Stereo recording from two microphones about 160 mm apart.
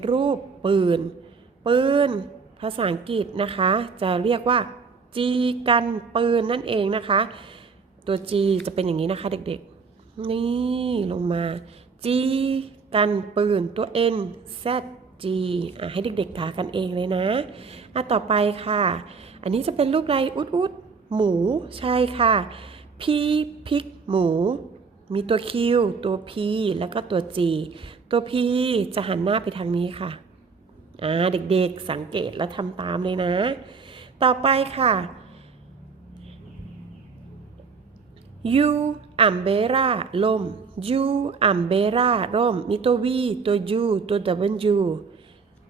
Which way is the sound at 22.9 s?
35° right (ahead or behind).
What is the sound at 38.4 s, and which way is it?
A woman's voice, 35° right (ahead or behind).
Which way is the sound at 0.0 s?
30° right (ahead or behind).